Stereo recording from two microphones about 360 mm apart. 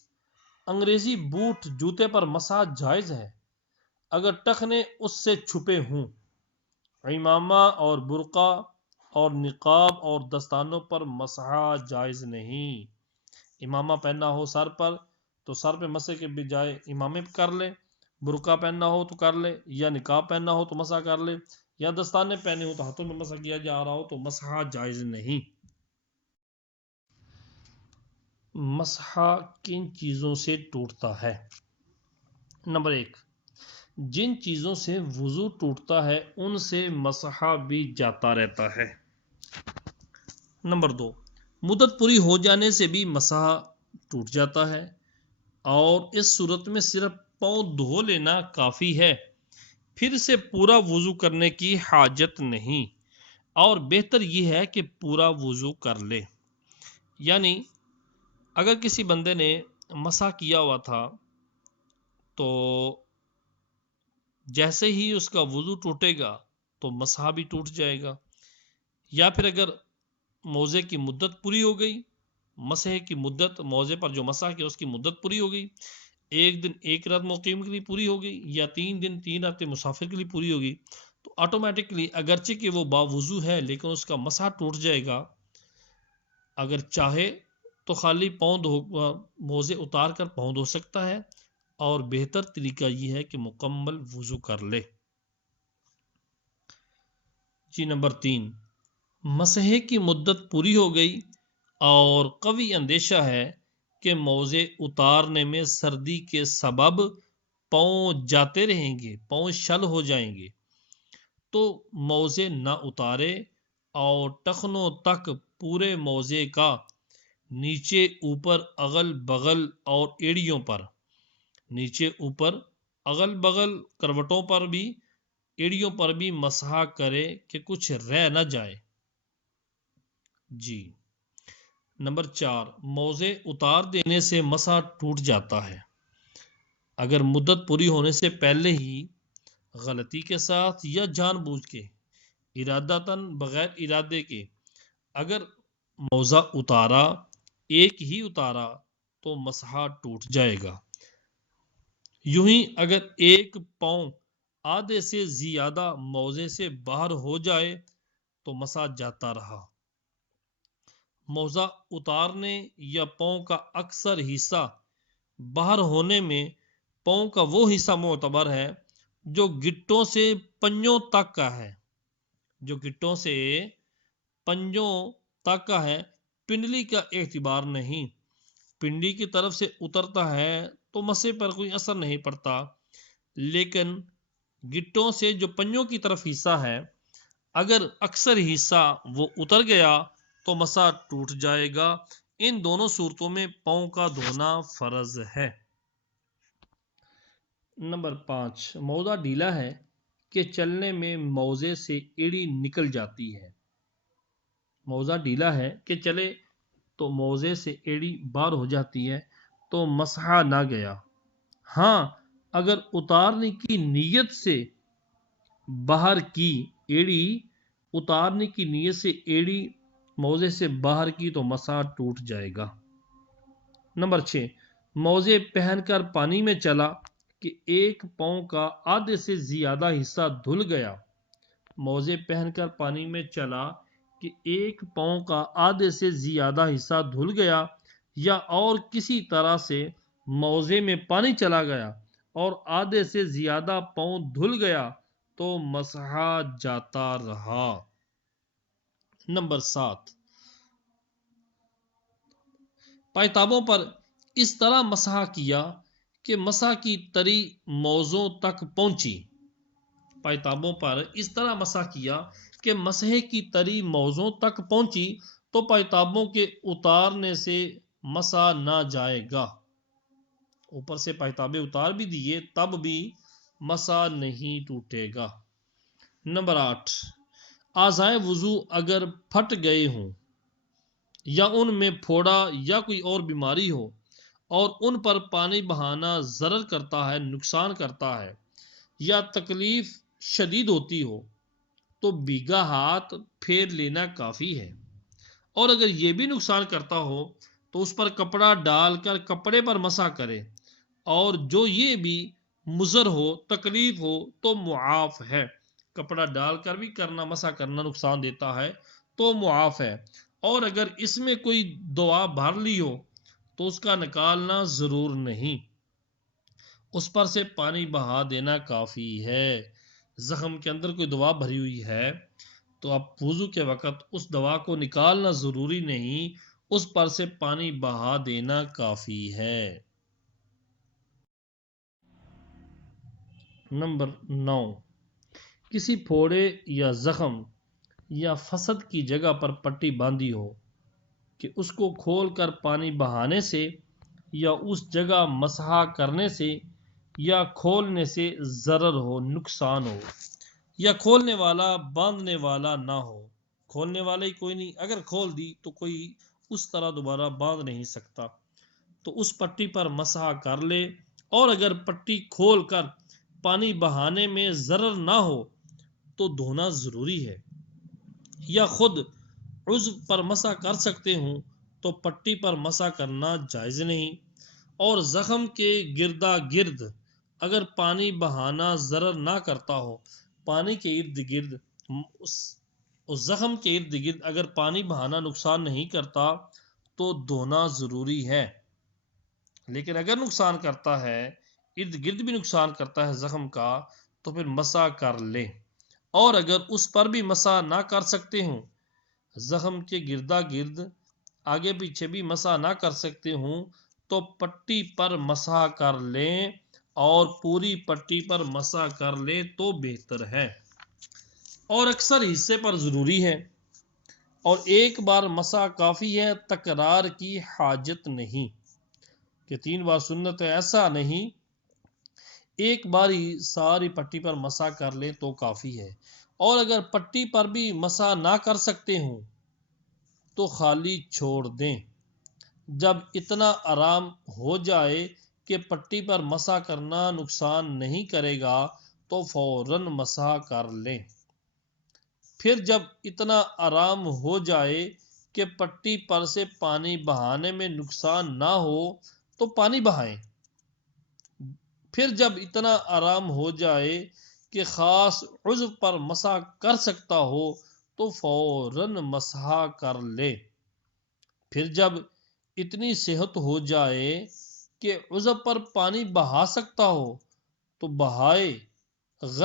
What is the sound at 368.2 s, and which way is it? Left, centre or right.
A man's voice, centre.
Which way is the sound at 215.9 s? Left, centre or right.
Centre.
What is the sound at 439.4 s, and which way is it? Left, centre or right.
Speech, left.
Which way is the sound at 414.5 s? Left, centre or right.
Centre.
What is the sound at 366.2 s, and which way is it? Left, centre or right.
A man's voice, centre.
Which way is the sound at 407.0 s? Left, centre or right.
Centre.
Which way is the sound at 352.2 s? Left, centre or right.
Centre.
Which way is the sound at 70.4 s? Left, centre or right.
Left.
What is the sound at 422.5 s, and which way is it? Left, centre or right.
Speech, centre.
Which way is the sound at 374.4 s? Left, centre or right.
Centre.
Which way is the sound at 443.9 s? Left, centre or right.
Left.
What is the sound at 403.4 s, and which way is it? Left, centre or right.
Speech, left.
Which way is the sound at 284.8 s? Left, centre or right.
Centre.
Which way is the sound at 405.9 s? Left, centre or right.
Left.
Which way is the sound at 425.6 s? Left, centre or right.
Left.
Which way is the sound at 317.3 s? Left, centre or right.
Centre.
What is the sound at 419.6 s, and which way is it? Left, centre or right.
Speech, centre.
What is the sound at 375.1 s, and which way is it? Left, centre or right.
A man's voice, centre.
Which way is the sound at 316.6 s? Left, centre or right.
Centre.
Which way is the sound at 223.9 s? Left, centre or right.
Centre.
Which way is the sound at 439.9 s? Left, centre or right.
Centre.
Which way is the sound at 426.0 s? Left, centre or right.
Centre.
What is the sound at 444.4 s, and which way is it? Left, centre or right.
Speech, centre.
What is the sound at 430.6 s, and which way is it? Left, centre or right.
Speech, centre.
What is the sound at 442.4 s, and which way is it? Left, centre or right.
Speech, centre.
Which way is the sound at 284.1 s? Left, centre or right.
Centre.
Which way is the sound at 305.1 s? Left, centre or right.
Centre.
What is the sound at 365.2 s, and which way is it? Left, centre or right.
Speech, left.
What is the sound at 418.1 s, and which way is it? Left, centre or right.
Speech, left.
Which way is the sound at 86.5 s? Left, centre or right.
Centre.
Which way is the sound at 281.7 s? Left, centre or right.
Centre.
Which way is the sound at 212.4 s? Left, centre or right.
Centre.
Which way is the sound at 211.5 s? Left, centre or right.
Centre.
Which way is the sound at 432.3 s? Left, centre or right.
Centre.